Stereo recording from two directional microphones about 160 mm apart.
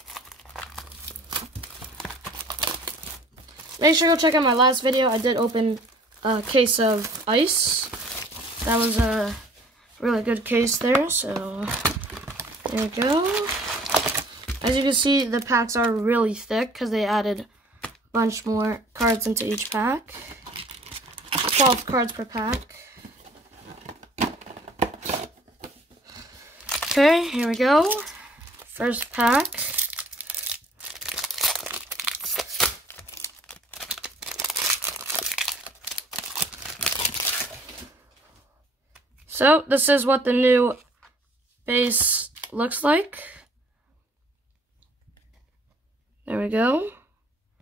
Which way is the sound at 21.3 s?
35° right (ahead or behind).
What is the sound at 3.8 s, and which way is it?
Speech, 25° right (ahead or behind).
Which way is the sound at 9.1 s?
Centre (ahead or behind).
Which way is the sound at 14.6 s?
30° right (ahead or behind).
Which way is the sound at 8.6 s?
10° right (ahead or behind).